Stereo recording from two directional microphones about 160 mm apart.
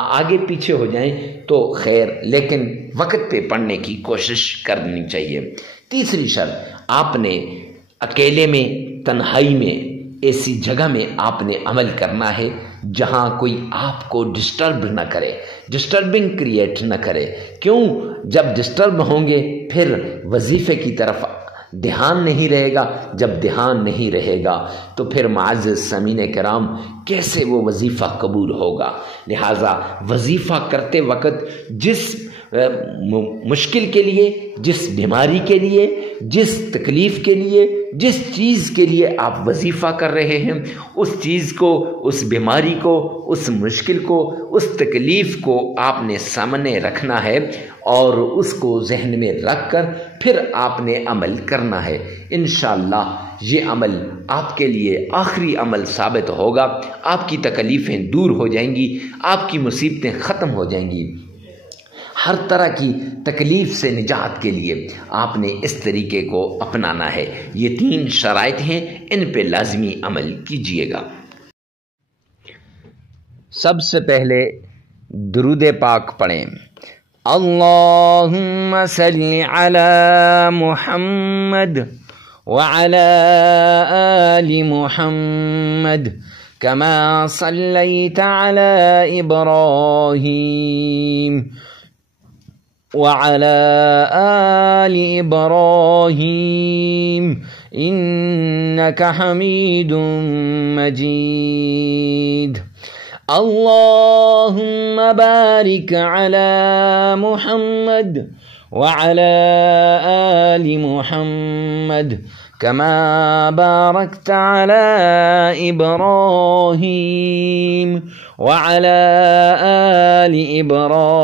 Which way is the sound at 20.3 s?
30° right (ahead or behind).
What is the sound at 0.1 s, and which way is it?
A man's voice, 45° right (ahead or behind).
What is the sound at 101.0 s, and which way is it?
Mantra, 25° right (ahead or behind).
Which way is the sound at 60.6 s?
25° right (ahead or behind).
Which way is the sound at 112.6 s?
25° right (ahead or behind).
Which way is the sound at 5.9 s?
25° right (ahead or behind).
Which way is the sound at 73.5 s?
35° right (ahead or behind).